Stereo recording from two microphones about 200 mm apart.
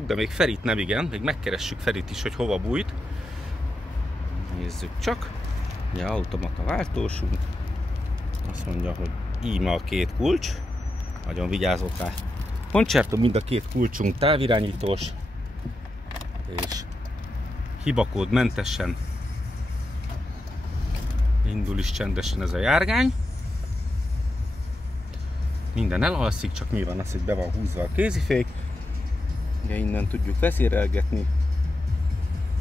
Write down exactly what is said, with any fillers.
De még Ferit nem igen, még megkeressük Ferit is, hogy hova bújt. Nézzük csak. Ugye automata váltósunk. Azt mondja, hogy íme a két kulcs. Nagyon vigyázok rá. Concerto, mind a két kulcsunk távirányítós. És hibakód mentesen indul is csendesen ez a járgány. Minden elalszik, csak nyilván az, hogy be van húzva a kézifék. Ugye innen tudjuk vezérelgetni.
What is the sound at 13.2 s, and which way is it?
Speech, 30° right (ahead or behind).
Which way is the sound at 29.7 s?
10° left (ahead or behind).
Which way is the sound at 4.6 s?
Centre (ahead or behind).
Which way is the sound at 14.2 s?
25° right (ahead or behind).